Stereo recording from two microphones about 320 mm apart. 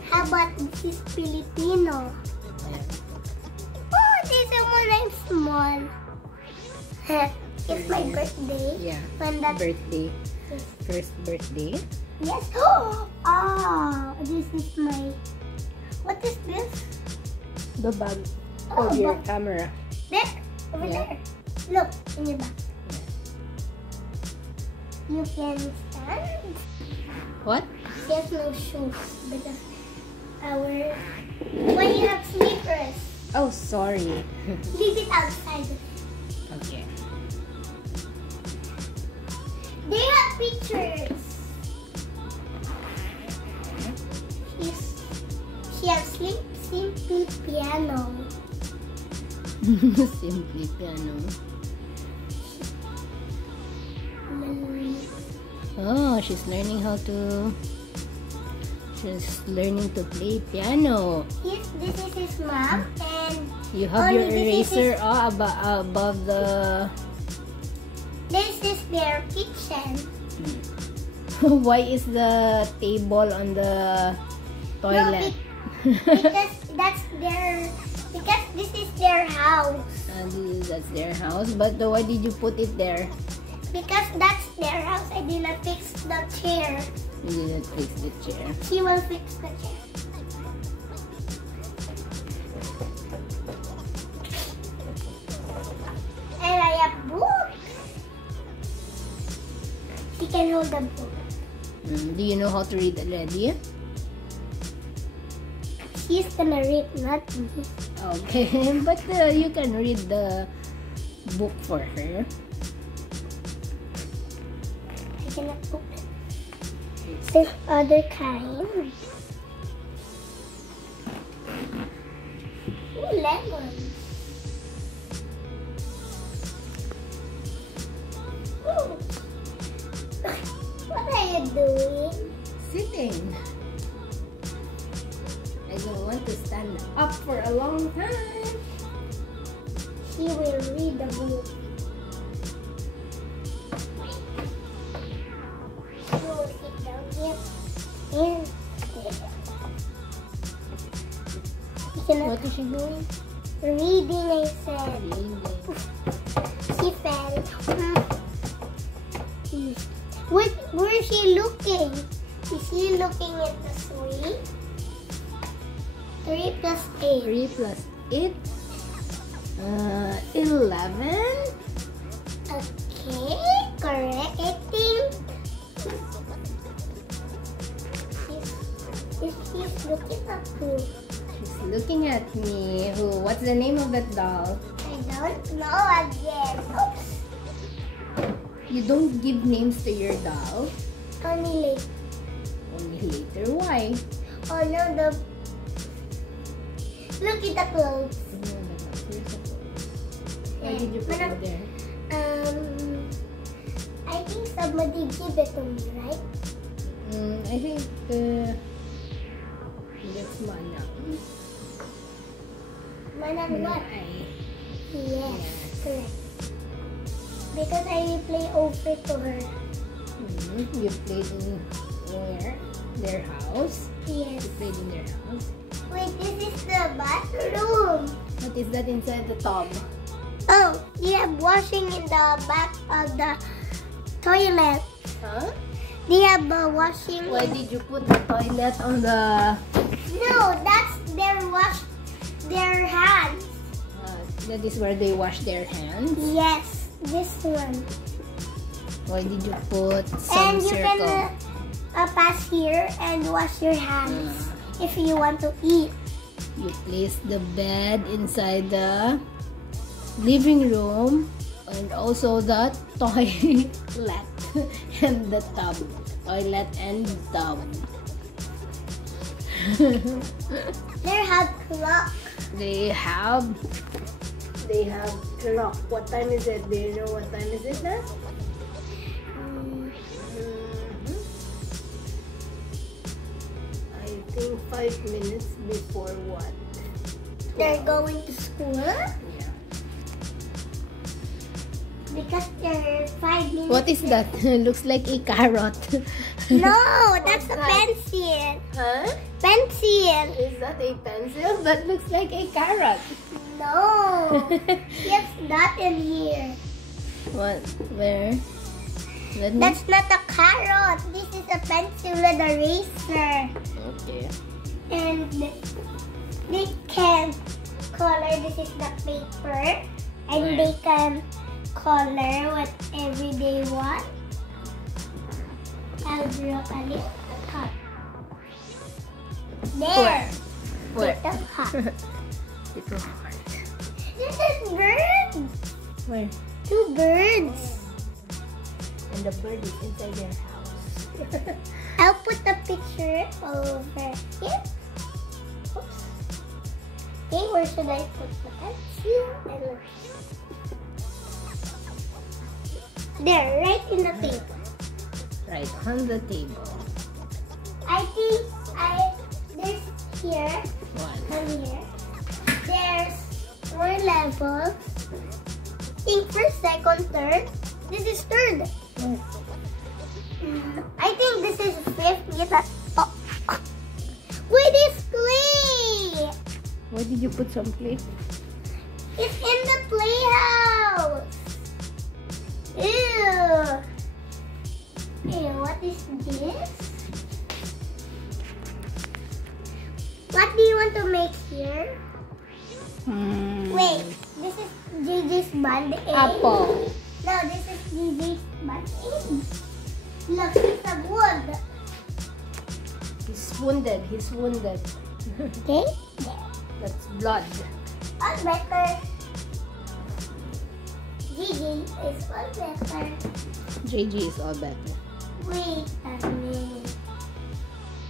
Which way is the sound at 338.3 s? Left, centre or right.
Centre.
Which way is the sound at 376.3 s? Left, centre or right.
Centre.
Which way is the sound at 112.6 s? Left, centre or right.
Centre.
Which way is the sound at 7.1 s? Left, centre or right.
Centre.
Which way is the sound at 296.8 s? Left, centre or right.
Left.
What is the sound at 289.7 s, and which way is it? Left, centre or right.
Music, centre.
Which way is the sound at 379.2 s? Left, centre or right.
Centre.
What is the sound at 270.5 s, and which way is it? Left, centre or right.
Speech, centre.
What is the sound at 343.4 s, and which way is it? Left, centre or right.
Speech, centre.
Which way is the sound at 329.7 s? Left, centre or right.
Centre.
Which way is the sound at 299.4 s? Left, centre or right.
Left.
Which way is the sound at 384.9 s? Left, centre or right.
Centre.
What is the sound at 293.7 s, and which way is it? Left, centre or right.
A woman's voice, centre.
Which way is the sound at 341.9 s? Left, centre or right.
Right.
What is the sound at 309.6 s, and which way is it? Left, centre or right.
A child's voice, centre.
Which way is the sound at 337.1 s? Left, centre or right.
Right.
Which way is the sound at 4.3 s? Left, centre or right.
Left.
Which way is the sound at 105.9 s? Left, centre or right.
Centre.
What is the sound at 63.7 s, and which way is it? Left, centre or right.
Music, centre.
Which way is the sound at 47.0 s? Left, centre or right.
Centre.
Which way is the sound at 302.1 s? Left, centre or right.
Centre.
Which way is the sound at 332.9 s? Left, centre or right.
Centre.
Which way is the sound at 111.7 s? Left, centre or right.
Centre.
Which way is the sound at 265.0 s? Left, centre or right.
Centre.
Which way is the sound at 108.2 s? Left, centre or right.
Centre.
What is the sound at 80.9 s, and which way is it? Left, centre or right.
A woman's voice, centre.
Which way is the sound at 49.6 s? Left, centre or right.
Centre.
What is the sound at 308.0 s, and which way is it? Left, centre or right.
A child's voice, centre.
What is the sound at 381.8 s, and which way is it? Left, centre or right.
Music, centre.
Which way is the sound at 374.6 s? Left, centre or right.
Centre.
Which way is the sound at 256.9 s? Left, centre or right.
Centre.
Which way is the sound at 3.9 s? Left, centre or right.
Left.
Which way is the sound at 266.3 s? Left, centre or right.
Centre.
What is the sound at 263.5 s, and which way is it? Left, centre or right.
Speech, centre.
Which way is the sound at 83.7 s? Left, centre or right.
Centre.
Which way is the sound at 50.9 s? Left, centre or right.
Centre.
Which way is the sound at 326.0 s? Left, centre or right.
Centre.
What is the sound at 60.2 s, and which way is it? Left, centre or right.
Music, centre.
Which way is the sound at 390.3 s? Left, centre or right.
Centre.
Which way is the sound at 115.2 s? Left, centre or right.
Centre.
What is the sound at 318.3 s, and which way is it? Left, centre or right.
A woman's voice, centre.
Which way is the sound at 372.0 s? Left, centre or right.
Centre.